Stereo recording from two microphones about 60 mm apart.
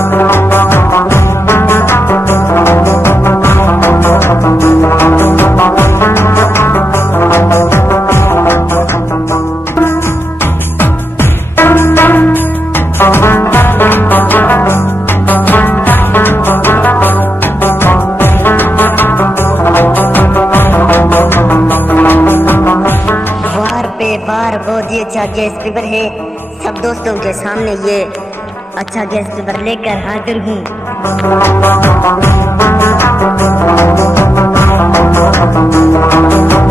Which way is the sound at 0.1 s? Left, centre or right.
Left.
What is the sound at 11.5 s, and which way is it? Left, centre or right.
Music, left.